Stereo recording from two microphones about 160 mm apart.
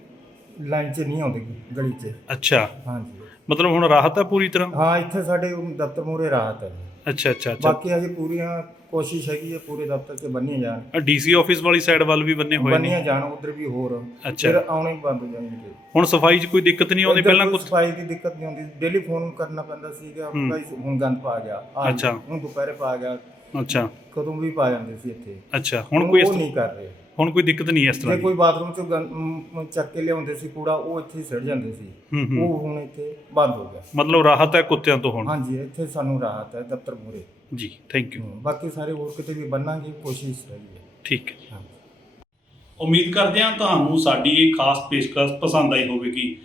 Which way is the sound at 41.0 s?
5° right (ahead or behind).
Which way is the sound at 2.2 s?
5° right (ahead or behind).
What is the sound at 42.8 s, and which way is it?
A man's voice, 5° right (ahead or behind).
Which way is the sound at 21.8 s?
5° right (ahead or behind).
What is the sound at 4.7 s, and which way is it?
A man's voice, 25° right (ahead or behind).